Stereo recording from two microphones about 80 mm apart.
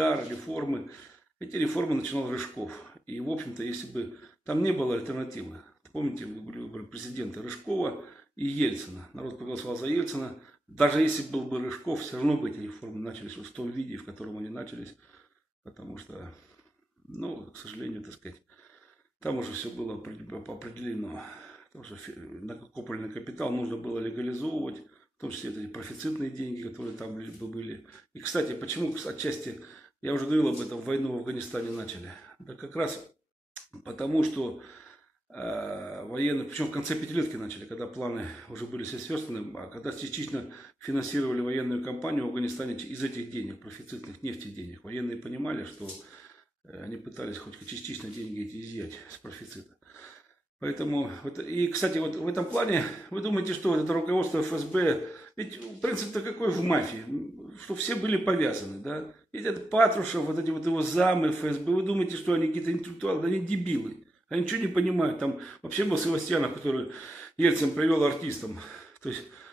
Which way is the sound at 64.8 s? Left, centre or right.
Centre.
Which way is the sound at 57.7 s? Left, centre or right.
Centre.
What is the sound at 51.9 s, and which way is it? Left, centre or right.
A man's voice, left.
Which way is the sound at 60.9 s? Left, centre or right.
Centre.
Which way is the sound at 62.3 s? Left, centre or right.
Centre.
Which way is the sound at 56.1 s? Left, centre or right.
Left.